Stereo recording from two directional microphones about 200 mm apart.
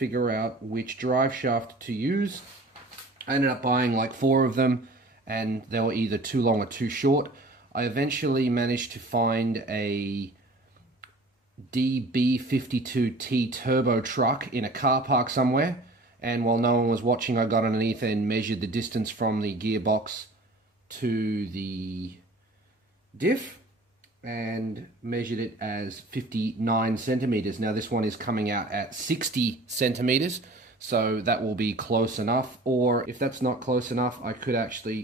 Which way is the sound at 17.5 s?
50° right (ahead or behind).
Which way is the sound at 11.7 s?
50° right (ahead or behind).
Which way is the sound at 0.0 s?
45° right (ahead or behind).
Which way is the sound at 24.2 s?
45° right (ahead or behind).